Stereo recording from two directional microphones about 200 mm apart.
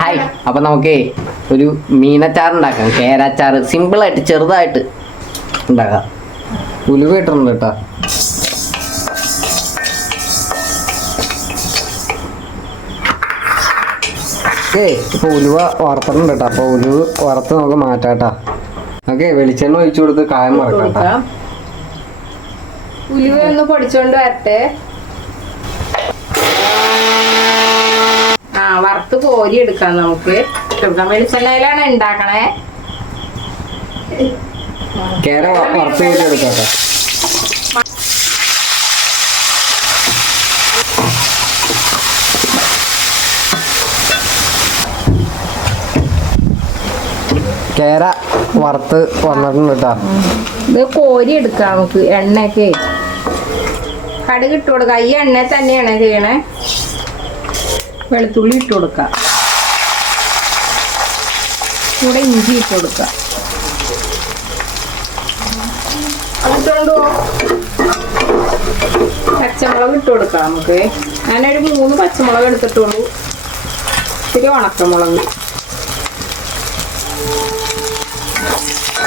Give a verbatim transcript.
Hi, അപ്പം നമുക്കേ ഒരു മീനച്ചാർ ഉണ്ടാക്കാം. കേരാച്ചാർ സിമ്പിളായിട്ട് ചെറുതായിട്ട് ഉണ്ടാക്കാം. ഉലുവ ഇട്ടിട്ടുണ്ട് കേട്ടോ. ഏ ഇപ്പോൾ ഉലുവ വറുത്തിട്ടുണ്ട് കേട്ടോ. അപ്പോൾ ഉലുവ വറുത്ത് നമുക്ക് മാറ്റാം കേട്ടോ. ഓക്കെ, വെളിച്ചെണ്ണ ഒഴിച്ചു കൊടുത്ത് കായം വറക്കാം. ഉലുവ ഒന്ന് പൊടിച്ചോണ്ട് വരട്ടെ. ആ വറുത്ത് കോരി എടുക്കാം. നമുക്ക് വെളിച്ചെണ്ണയിലാണ് ഉണ്ടാക്കണേ. കേര വറുത്ത് വന്നിട്ടുണ്ട് കേട്ടോ. ഇത് കോരി എടുക്കാം നമുക്ക്. എണ്ണയൊക്കെ കടുക് ഇട്ട് കൊടുക്കാം. ഈ എണ്ണ തന്നെയാണ് ചെയ്യണേ. വെളുത്തുള്ളി ഇട്ട് കൊടുക്കാം. കൂടെ ഇഞ്ചി ഇട്ട് കൊടുക്കാം. അതിട്ടുണ്ടോ പച്ചമുളക് ഇട്ട് കൊടുക്കാം നമുക്ക്. ഞാനൊരു മൂന്ന് പച്ചമുളക് എടുത്തിട്ടുള്ളൂ. ഇത്തിരി ഉണക്കമുളക്.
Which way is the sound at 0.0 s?
Centre (ahead or behind).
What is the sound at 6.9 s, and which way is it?
Speech, 20° right (ahead or behind).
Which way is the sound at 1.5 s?
Centre (ahead or behind).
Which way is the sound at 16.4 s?
15° right (ahead or behind).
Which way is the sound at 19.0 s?
50° right (ahead or behind).